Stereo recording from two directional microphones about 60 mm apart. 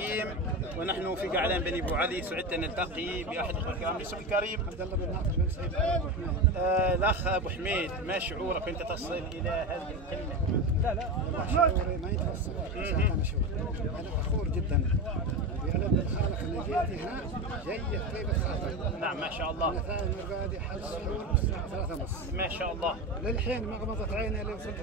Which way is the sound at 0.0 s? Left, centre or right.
Right.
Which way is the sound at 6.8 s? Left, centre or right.
Right.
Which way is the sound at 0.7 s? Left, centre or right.
Right.